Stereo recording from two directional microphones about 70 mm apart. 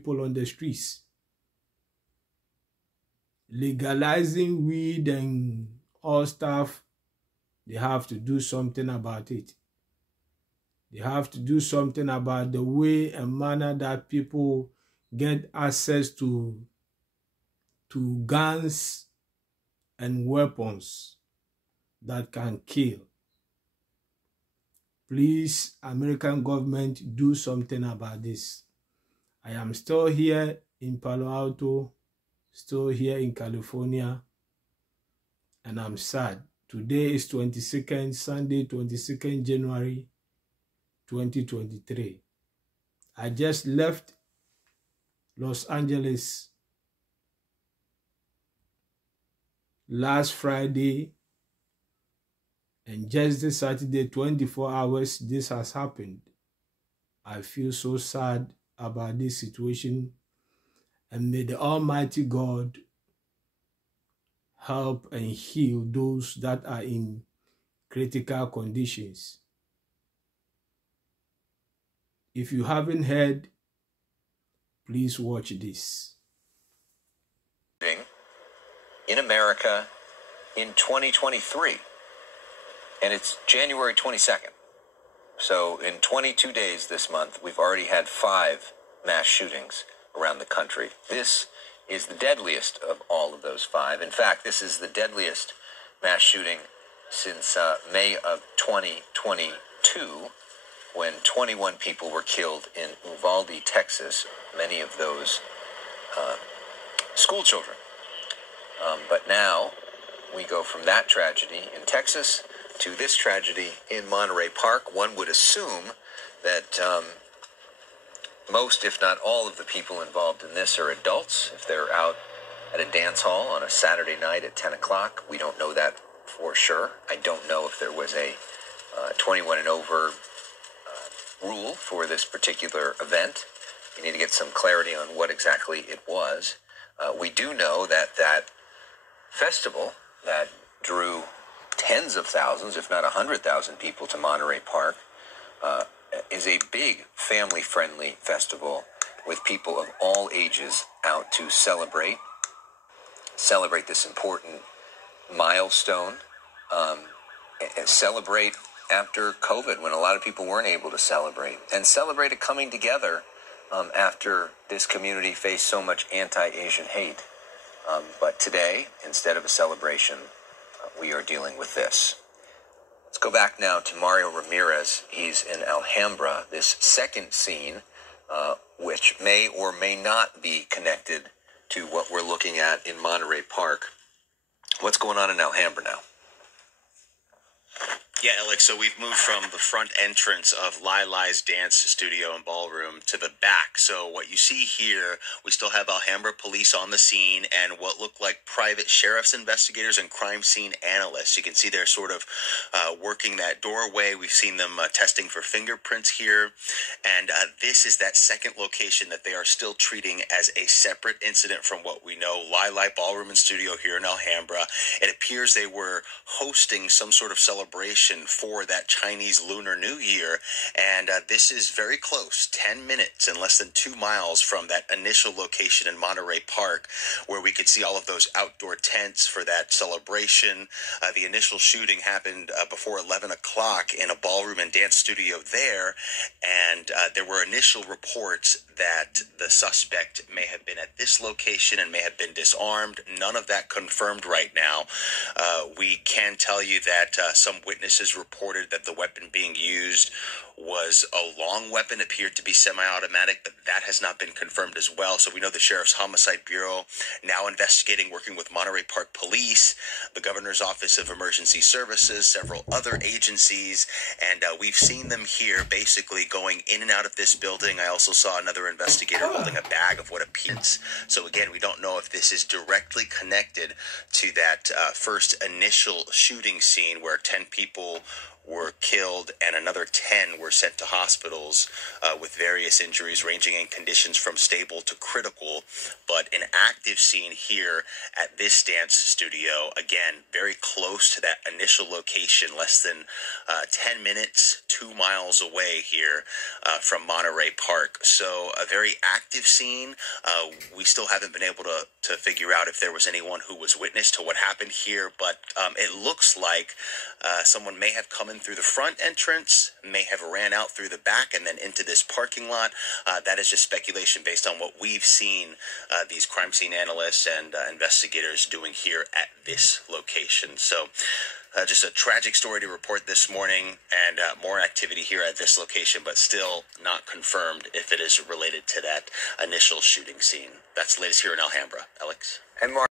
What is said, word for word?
people on the streets. Legalizing weed and all stuff, they have to do something about it. They have to do something about the way and manner that people get access to, to guns and weapons that can kill. Please, American government, do something about this. I am still here in Palo Alto, still here in California, and I'm sad. Today is twenty-second, Sunday, twenty-second January twenty twenty-three. I just left Los Angeles last Friday, and just this Saturday, twenty-four hours, this has happened. I feel so sad about this situation, and may the Almighty God help and heal those that are in critical conditions. If you haven't heard, please watch this. In America in twenty twenty-three, and it's January twenty-second. So in twenty-two days this month, we've already had five mass shootings around the country. This is the deadliest of all of those five. In fact, this is the deadliest mass shooting since uh, May of twenty twenty-two, when twenty-one people were killed in Uvalde, Texas, many of those uh, school children. Um, but now we go from that tragedy in Texas to this tragedy in Monterey Park. One would assume that um, most, if not all, of the people involved in this are adults. If they're out at a dance hall on a Saturday night at ten o'clock, we don't know that for sure. I don't know if there was a uh, twenty-one and over uh, rule for this particular event. We need to get some clarity on what exactly it was. Uh, we do know that that festival that drew tens of thousands, if not one hundred thousand people to Monterey Park, uh, is a big family-friendly festival with people of all ages out to celebrate, celebrate this important milestone, um, and celebrate after COVID when a lot of people weren't able to celebrate, and celebrate a coming together um, after this community faced so much anti-Asian hate. Um, but today, instead of a celebration, uh, we are dealing with this. Let's go back now to Mario Ramirez. He's in Alhambra. This second scene, uh, which may or may not be connected to what we're looking at in Monterey Park. What's going on in Alhambra now? Yeah, Alex, so we've moved from the front entrance of Lai Lai's dance studio and ballroom to the back. So what you see here, we still have Alhambra police on the scene and what look like private sheriff's investigators and crime scene analysts. You can see they're sort of uh, working that doorway. We've seen them uh, testing for fingerprints here. And uh, this is that second location that they are still treating as a separate incident from what we know. Lai Lai Ballroom and Studio here in Alhambra. It appears they were hosting some sort of celebration for that Chinese Lunar New Year, and uh, this is very close, ten minutes and less than two miles from that initial location in Monterey Park, where we could see all of those outdoor tents for that celebration. Uh, the initial shooting happened uh, before eleven o'clock in a ballroom and dance studio there, and uh, there were initial reports that the suspect may have been at this location and may have been disarmed. None of that confirmed right now. Uh, we can tell you that uh, some witnesses reported that the weapon being used was a long weapon, appeared to be semi-automatic, but that has not been confirmed as well. So we know the Sheriff's Homicide Bureau now investigating, working with Monterey Park Police, the Governor's Office of Emergency Services, several other agencies, and uh, we've seen them here basically going in and out of this building. I also saw another investigator holding a bag of what appears. So again, we don't know if this is directly connected to that uh, first initial shooting scene where ten people were killed and another ten were sent to hospitals uh, with various injuries ranging in conditions from stable to critical. But an active scene here at this dance studio, again, very close to that initial location, less than uh, ten minutes, two miles away here uh, from Monterey Park. So a very active scene. Uh, we still haven't been able to, to figure out if there was anyone who was witness to what happened here, but um, it looks like uh, someone may have come in through the front entrance, may have ran out through the back and then into this parking lot. Uh, that is just speculation based on what we've seen uh, these crime scene analysts and uh, investigators doing here at this location. So uh, just a tragic story to report this morning, and uh, more activity here at this location, but still not confirmed if it is related to that initial shooting scene. That's the latest here in Alhambra. Alex? And Mark.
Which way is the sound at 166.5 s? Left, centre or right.
Left.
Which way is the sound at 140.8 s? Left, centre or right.
Left.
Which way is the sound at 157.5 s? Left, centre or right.
Left.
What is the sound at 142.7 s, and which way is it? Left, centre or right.
Speech, left.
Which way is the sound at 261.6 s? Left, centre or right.
Left.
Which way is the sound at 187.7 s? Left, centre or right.
Left.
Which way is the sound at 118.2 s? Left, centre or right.
Left.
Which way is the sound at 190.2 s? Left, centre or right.
Left.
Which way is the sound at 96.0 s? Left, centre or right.
Left.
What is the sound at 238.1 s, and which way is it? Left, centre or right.
Speech, left.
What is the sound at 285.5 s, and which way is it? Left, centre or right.
Speech, left.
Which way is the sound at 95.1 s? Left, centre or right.
Left.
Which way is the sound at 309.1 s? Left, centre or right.
Left.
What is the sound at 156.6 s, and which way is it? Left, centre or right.
Emergency vehicle, left.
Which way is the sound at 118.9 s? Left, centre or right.
Left.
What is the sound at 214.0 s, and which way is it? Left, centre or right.
Speech, left.